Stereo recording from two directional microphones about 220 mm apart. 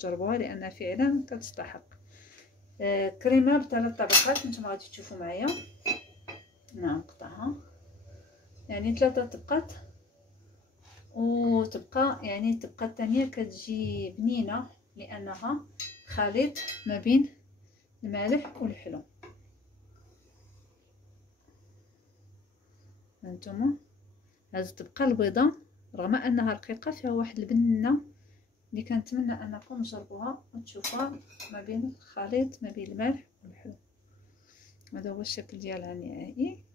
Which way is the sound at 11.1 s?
45° left (ahead or behind).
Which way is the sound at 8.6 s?
40° left (ahead or behind).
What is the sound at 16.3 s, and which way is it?
A woman's voice, 40° left (ahead or behind).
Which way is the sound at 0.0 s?
45° left (ahead or behind).